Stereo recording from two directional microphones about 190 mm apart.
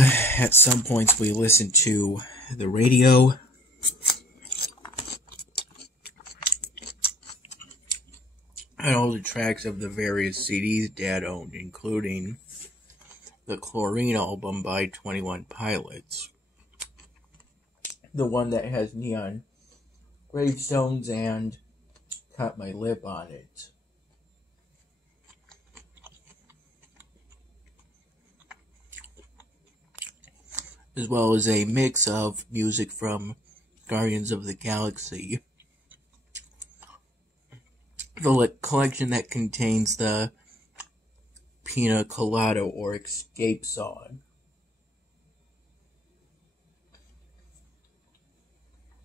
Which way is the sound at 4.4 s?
50° left (ahead or behind).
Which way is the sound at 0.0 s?
10° left (ahead or behind).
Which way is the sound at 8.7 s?
5° left (ahead or behind).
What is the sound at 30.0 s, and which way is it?
Speech, 10° right (ahead or behind).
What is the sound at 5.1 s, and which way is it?
Chewing, 55° left (ahead or behind).